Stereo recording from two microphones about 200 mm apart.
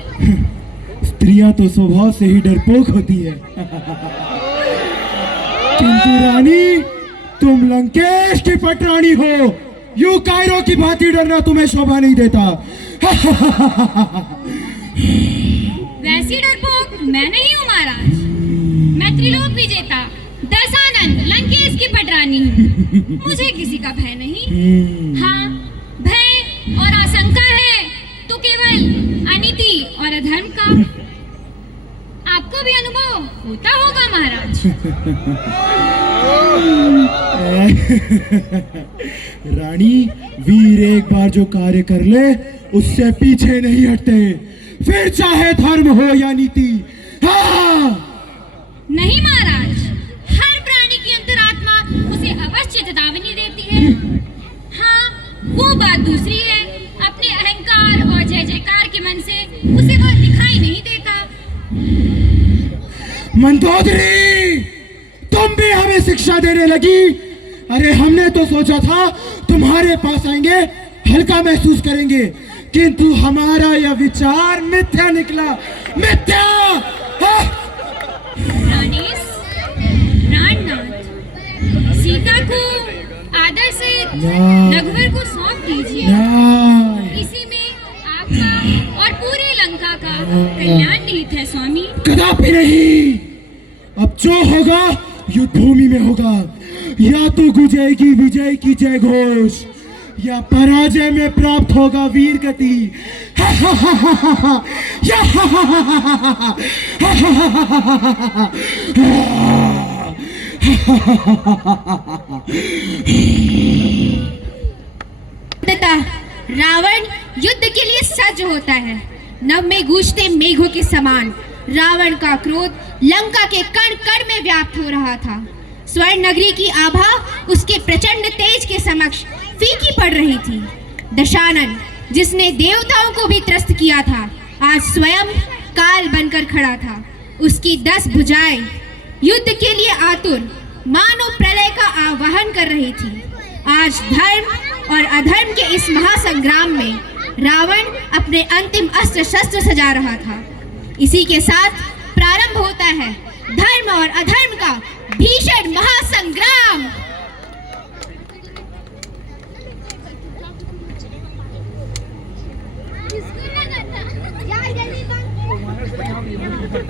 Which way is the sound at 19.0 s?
40° right (ahead or behind).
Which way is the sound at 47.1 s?
40° right (ahead or behind).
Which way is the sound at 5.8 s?
60° right (ahead or behind).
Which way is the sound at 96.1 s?
40° right (ahead or behind).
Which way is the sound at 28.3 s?
40° right (ahead or behind).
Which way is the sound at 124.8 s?
35° right (ahead or behind).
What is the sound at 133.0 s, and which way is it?
A woman's voice, 35° right (ahead or behind).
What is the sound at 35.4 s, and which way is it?
Crowd, 50° left (ahead or behind).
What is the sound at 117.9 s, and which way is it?
Speech, 35° right (ahead or behind).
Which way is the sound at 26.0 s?
40° right (ahead or behind).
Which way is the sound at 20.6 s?
40° right (ahead or behind).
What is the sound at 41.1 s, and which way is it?
Speech, 45° right (ahead or behind).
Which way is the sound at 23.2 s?
40° right (ahead or behind).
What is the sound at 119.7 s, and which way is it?
A woman's voice, 35° right (ahead or behind).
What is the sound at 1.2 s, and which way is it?
Speech, 45° right (ahead or behind).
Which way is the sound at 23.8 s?
40° right (ahead or behind).